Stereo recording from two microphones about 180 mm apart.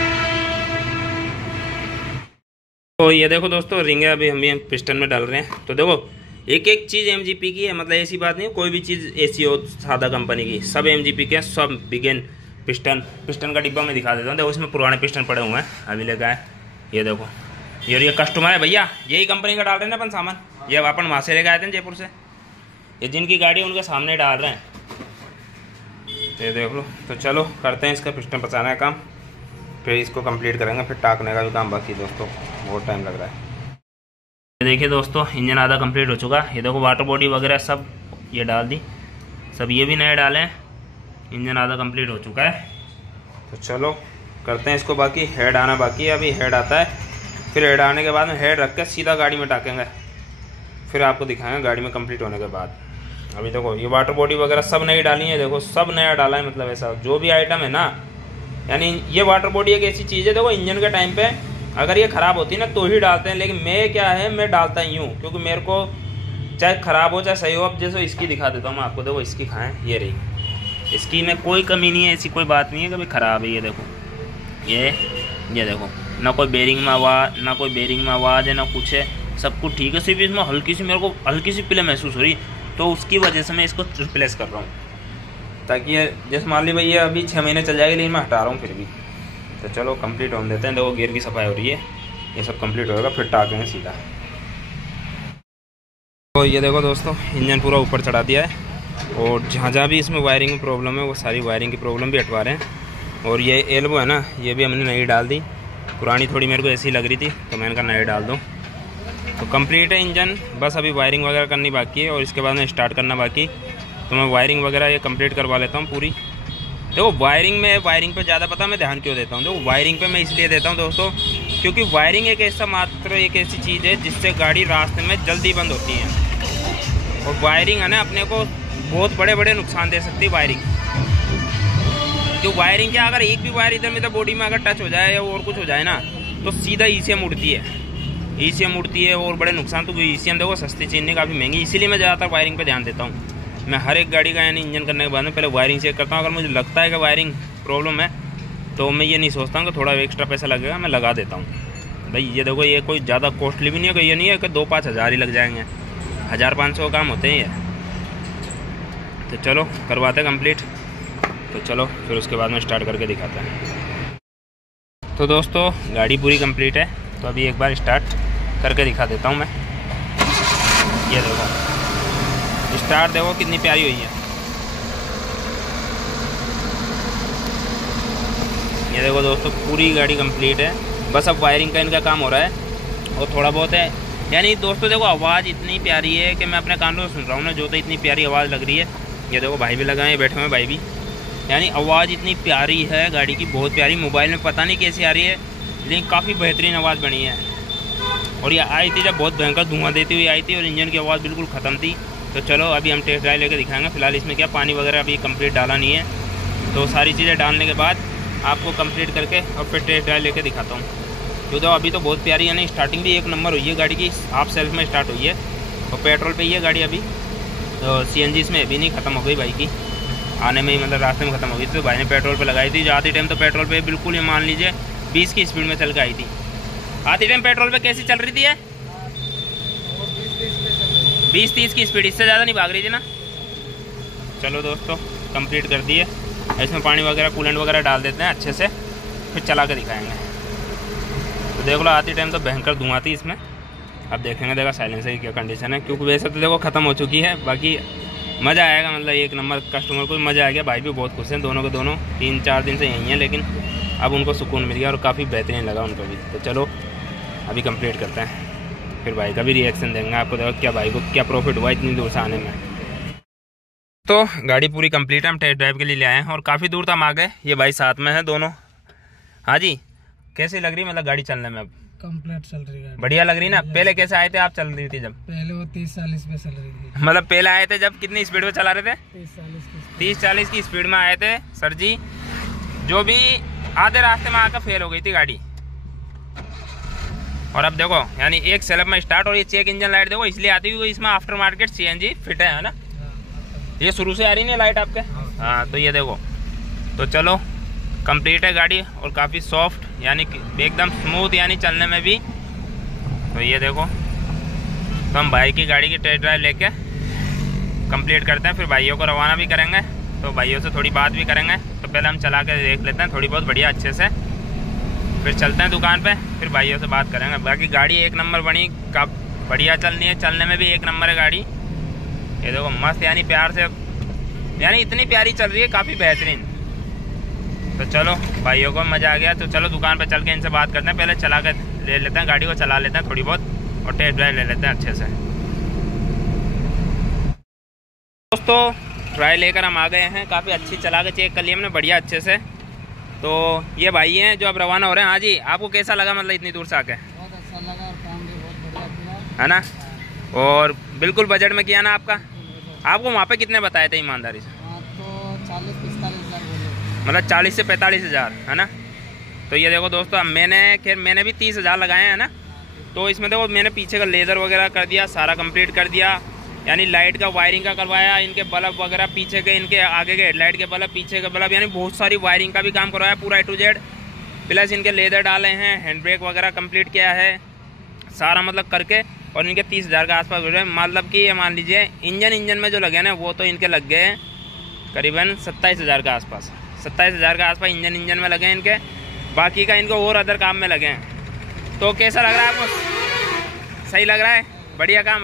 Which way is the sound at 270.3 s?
20° right (ahead or behind).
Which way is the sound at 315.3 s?
Centre (ahead or behind).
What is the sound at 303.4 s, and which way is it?
Speech, 10° right (ahead or behind).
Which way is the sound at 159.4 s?
10° right (ahead or behind).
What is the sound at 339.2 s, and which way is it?
Speech, 5° right (ahead or behind).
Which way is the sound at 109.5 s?
10° right (ahead or behind).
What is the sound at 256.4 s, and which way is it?
Speech, 10° right (ahead or behind).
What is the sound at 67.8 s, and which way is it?
Speech, 25° right (ahead or behind).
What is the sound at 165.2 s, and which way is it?
Speech, 5° right (ahead or behind).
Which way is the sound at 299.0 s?
10° left (ahead or behind).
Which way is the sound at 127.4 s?
5° right (ahead or behind).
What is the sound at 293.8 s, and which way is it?
A man's voice, 30° right (ahead or behind).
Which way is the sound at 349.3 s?
15° right (ahead or behind).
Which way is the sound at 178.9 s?
5° right (ahead or behind).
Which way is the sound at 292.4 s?
25° right (ahead or behind).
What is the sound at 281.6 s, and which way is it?
A man's voice, 20° right (ahead or behind).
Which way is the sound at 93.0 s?
5° right (ahead or behind).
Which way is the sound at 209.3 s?
5° right (ahead or behind).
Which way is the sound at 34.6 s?
5° right (ahead or behind).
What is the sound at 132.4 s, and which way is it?
Speech, 10° right (ahead or behind).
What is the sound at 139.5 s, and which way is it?
A man's voice, 10° right (ahead or behind).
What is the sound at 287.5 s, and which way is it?
Speech, 5° right (ahead or behind).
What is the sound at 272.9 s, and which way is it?
A man's voice, 20° right (ahead or behind).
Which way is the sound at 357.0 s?
15° right (ahead or behind).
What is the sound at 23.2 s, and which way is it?
A man's voice, 40° right (ahead or behind).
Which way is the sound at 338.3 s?
10° right (ahead or behind).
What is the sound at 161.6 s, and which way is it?
A man's voice, 10° right (ahead or behind).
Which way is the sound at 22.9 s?
20° right (ahead or behind).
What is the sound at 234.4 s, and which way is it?
A man's voice, 5° right (ahead or behind).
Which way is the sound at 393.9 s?
15° right (ahead or behind).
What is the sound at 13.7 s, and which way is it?
A man's voice, 25° right (ahead or behind).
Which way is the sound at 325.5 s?
20° right (ahead or behind).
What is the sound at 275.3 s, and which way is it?
Speech, 65° right (ahead or behind).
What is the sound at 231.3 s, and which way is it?
Speech, 5° right (ahead or behind).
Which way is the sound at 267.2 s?
20° right (ahead or behind).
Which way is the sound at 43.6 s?
10° right (ahead or behind).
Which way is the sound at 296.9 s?
10° left (ahead or behind).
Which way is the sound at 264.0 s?
10° right (ahead or behind).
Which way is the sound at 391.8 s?
25° right (ahead or behind).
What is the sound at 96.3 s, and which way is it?
A man's voice, 10° right (ahead or behind).